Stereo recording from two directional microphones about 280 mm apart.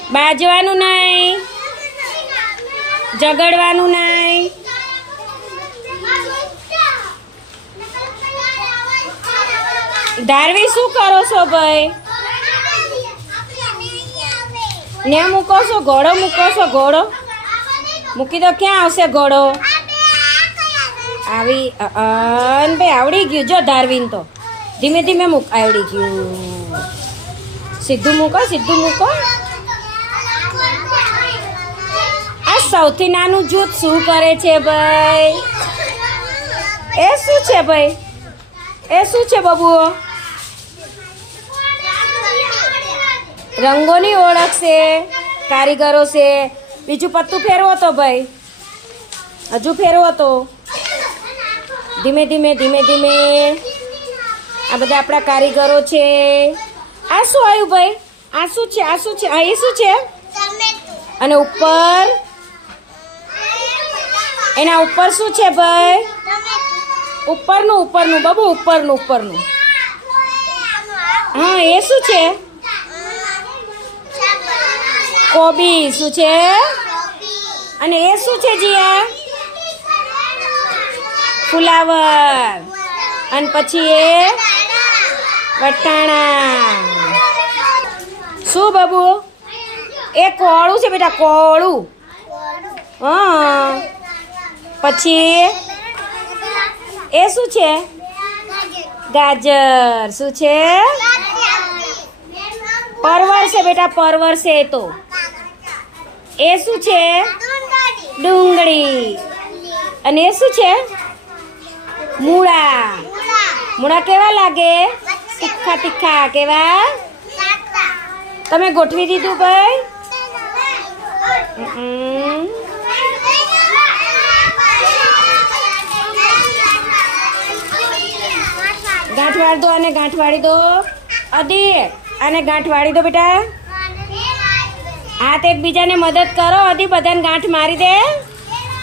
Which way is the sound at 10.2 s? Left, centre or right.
Centre.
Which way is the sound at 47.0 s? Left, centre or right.
Right.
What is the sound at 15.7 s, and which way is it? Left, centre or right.
A child's voice, centre.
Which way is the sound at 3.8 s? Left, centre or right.
Right.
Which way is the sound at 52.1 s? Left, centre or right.
Right.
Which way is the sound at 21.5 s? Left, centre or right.
Centre.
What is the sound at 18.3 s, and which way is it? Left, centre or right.
A child's voice, centre.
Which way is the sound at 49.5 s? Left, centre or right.
Right.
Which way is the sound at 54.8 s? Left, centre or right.
Right.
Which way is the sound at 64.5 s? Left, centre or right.
Centre.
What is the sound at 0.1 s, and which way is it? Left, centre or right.
A child's voice, centre.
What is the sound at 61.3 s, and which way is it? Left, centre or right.
Female singing, centre.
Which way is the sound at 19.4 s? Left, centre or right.
Centre.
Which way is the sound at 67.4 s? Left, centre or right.
Right.